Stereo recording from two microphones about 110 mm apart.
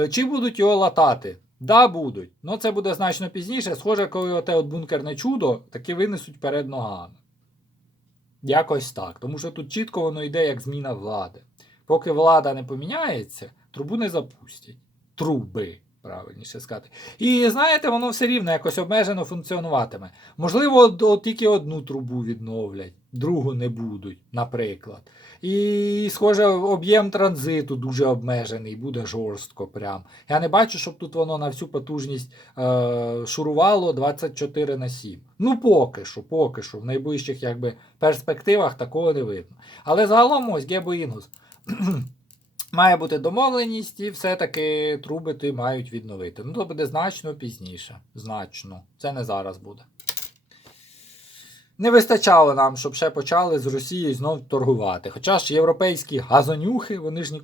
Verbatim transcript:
Чи будуть його латати? Да, будуть. Ну це буде значно пізніше. Схоже, коли оте от бункерне чудо таки винесуть перед ногами. Якось так. Тому що тут чітко воно йде як зміна влади. Поки влада не поміняється, трубу не запустять. Труби, правильніше сказати. І знаєте, воно все рівно якось обмежено функціонуватиме. Можливо, от тільки одну трубу відновлять, другу не будуть, наприклад. І, схоже, об'єм транзиту дуже обмежений, буде жорстко прям. Я не бачу, щоб тут воно на всю потужність е- шурувало двадцять чотири на сім. Ну, поки що, поки що. В найближчих якби, перспективах такого не видно. Але загалом ось Гебо Інгус. Має бути домовленість і все-таки труби ти мають відновити. Ну, то буде значно пізніше. Значно. Це не зараз буде. Не вистачало нам, щоб ще почали з Росією знов торгувати. Хоча ж європейські газонюхи, вони ж ніколи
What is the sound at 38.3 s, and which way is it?
Speech, 35° left (ahead or behind).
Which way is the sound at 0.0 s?
35° left (ahead or behind).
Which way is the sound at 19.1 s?
40° left (ahead or behind).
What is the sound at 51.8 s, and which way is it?
Speech, 30° left (ahead or behind).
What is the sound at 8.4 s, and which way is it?
Speech, 35° left (ahead or behind).